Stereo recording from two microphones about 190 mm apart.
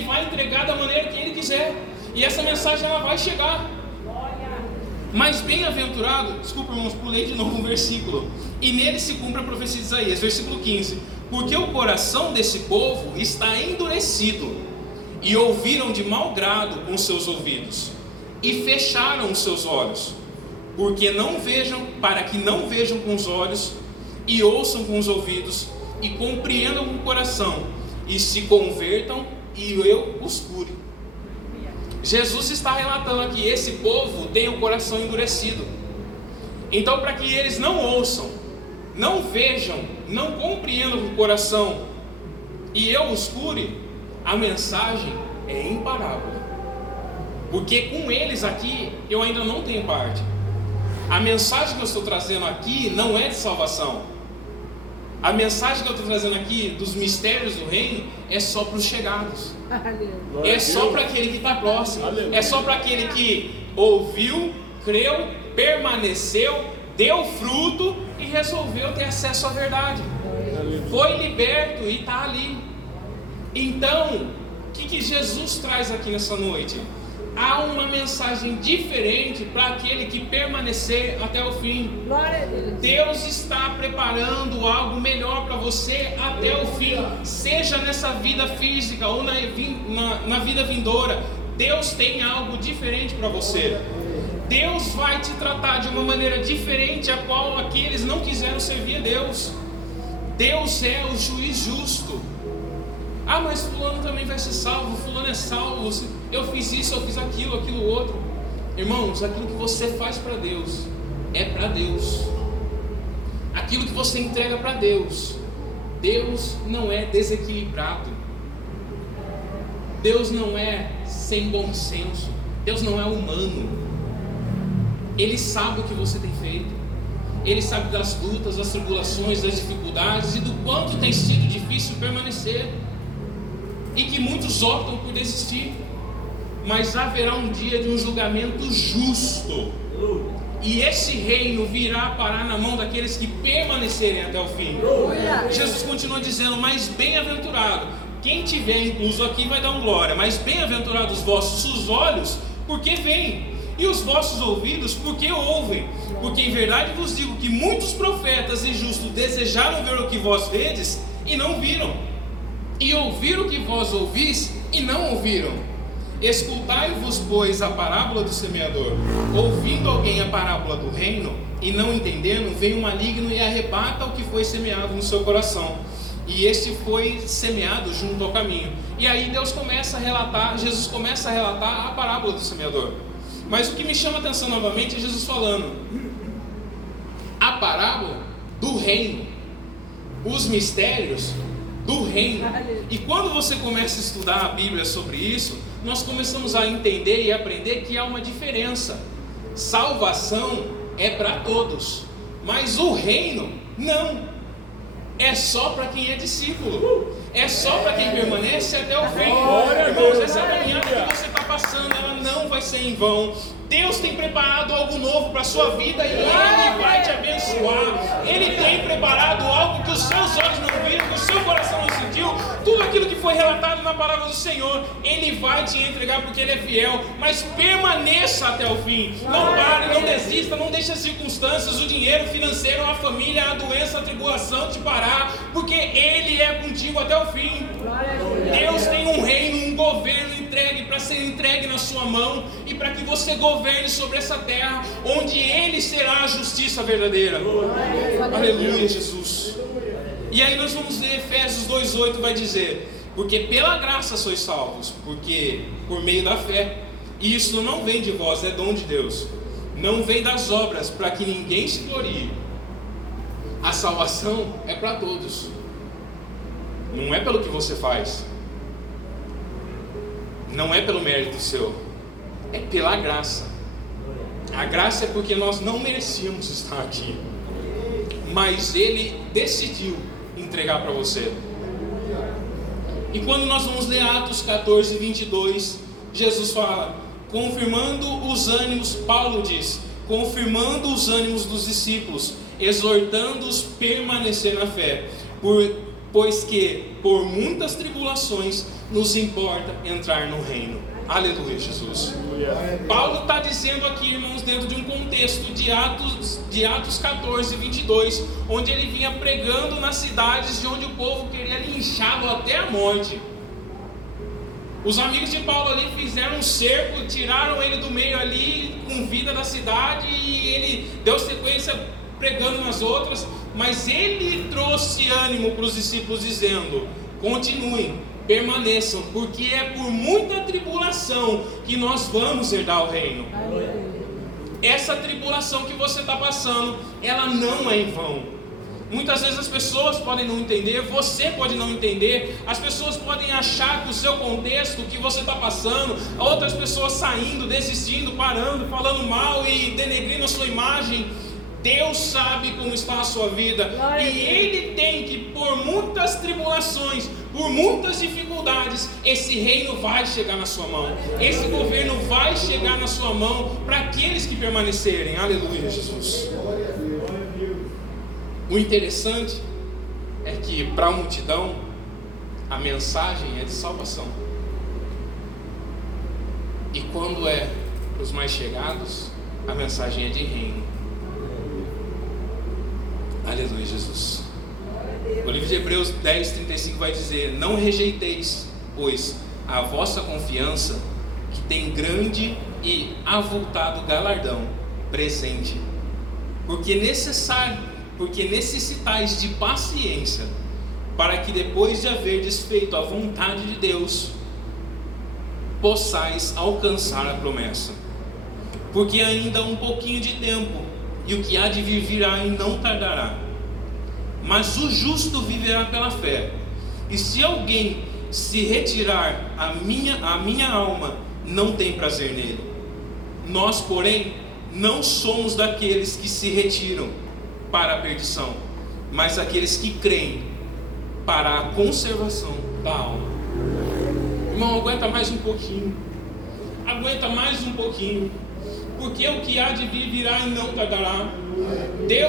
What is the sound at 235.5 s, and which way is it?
A man's voice, 20° right (ahead or behind).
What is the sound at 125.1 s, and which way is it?
Speech, 20° right (ahead or behind).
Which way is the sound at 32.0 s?
20° right (ahead or behind).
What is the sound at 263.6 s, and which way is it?
A man's voice, 20° right (ahead or behind).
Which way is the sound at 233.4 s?
20° right (ahead or behind).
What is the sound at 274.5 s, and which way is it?
A man's voice, 20° right (ahead or behind).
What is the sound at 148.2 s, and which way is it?
A woman's voice, 20° right (ahead or behind).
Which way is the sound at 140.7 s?
20° right (ahead or behind).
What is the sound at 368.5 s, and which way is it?
A woman's voice, 20° right (ahead or behind).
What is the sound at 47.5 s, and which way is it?
A man's voice, 20° right (ahead or behind).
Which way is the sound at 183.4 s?
20° right (ahead or behind).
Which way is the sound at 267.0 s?
20° right (ahead or behind).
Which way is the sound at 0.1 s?
20° right (ahead or behind).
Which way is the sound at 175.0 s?
20° right (ahead or behind).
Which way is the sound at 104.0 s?
20° right (ahead or behind).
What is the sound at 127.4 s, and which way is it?
Speech, 20° right (ahead or behind).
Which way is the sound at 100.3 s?
20° right (ahead or behind).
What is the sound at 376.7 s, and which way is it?
A man's voice, 20° right (ahead or behind).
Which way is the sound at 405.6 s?
20° right (ahead or behind).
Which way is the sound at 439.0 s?
20° right (ahead or behind).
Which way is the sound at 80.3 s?
20° right (ahead or behind).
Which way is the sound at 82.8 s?
20° right (ahead or behind).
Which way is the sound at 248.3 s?
20° right (ahead or behind).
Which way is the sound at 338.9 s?
20° right (ahead or behind).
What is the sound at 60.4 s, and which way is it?
A man's voice, 20° right (ahead or behind).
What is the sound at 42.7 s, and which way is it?
A man's voice, 20° right (ahead or behind).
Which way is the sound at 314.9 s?
20° right (ahead or behind).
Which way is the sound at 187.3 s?
20° right (ahead or behind).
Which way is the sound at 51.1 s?
20° right (ahead or behind).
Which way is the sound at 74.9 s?
20° right (ahead or behind).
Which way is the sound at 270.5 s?
20° right (ahead or behind).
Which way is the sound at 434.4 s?
20° right (ahead or behind).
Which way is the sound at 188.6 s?
20° right (ahead or behind).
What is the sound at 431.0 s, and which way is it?
A man's voice, 20° right (ahead or behind).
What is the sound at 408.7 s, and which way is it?
A man's voice, 20° right (ahead or behind).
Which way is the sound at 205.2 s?
20° right (ahead or behind).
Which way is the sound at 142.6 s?
20° right (ahead or behind).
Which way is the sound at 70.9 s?
20° right (ahead or behind).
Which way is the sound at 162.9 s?
20° right (ahead or behind).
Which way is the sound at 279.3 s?
20° right (ahead or behind).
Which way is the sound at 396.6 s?
20° right (ahead or behind).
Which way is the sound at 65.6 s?
20° right (ahead or behind).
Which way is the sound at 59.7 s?
55° left (ahead or behind).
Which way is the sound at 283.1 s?
20° right (ahead or behind).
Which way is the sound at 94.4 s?
20° right (ahead or behind).